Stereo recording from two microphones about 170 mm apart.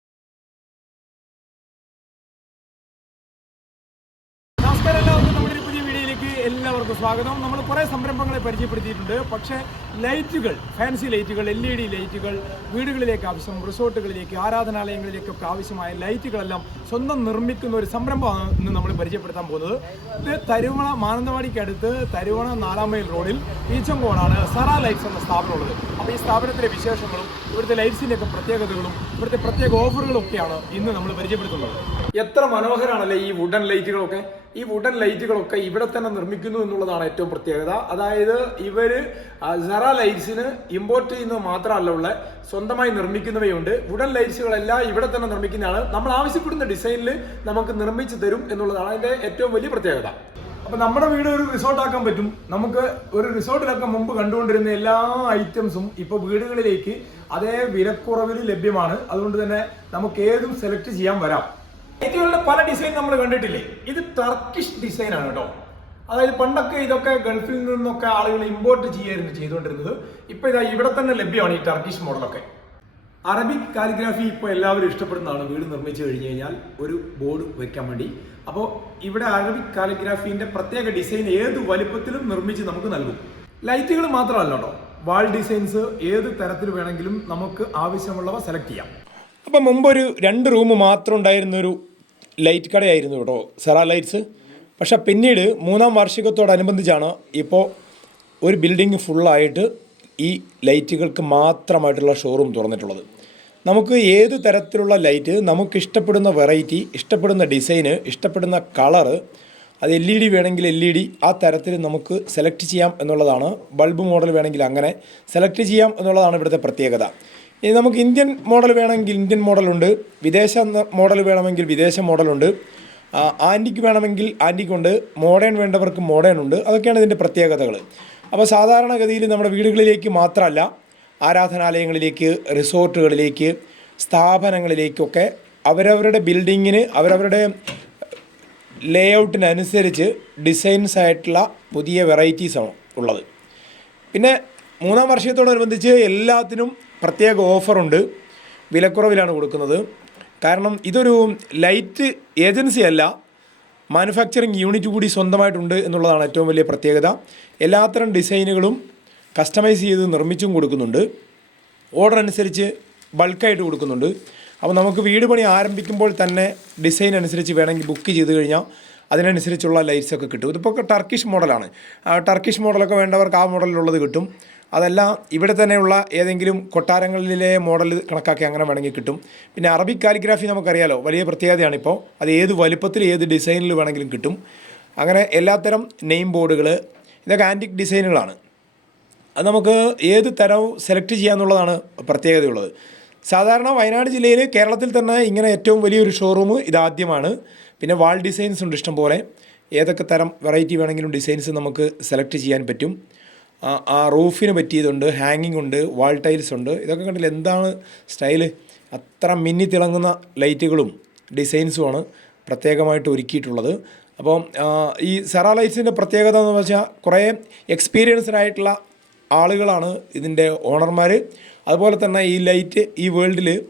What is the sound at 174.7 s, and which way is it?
Speech, 40° right (ahead or behind).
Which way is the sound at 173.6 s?
75° right (ahead or behind).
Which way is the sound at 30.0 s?
15° left (ahead or behind).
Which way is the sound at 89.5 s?
40° right (ahead or behind).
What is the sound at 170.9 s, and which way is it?
Speech, 90° right.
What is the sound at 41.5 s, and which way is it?
A man's voice, centre (ahead or behind).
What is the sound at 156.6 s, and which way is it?
Speech, 40° right (ahead or behind).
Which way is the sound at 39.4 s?
Centre (ahead or behind).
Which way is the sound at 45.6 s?
Centre (ahead or behind).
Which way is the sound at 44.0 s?
Centre (ahead or behind).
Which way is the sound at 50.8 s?
15° left (ahead or behind).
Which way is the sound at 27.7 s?
10° left (ahead or behind).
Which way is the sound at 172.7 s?
65° right (ahead or behind).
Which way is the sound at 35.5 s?
Centre (ahead or behind).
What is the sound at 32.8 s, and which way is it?
A man's voice, centre (ahead or behind).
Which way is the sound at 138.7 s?
45° right (ahead or behind).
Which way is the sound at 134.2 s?
40° right (ahead or behind).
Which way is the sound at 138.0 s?
45° right (ahead or behind).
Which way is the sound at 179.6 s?
45° right (ahead or behind).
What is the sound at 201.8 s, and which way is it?
A man's voice, 55° right (ahead or behind).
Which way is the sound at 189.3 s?
40° right (ahead or behind).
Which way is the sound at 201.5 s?
35° right (ahead or behind).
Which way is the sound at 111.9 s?
40° right (ahead or behind).